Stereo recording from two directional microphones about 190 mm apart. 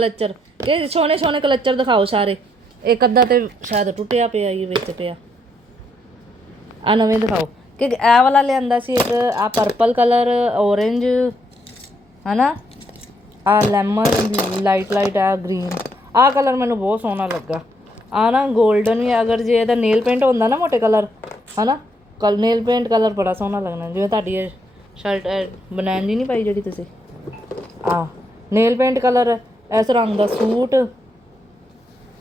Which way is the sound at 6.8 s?
25° right (ahead or behind).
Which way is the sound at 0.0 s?
30° right (ahead or behind).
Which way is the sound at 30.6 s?
15° right (ahead or behind).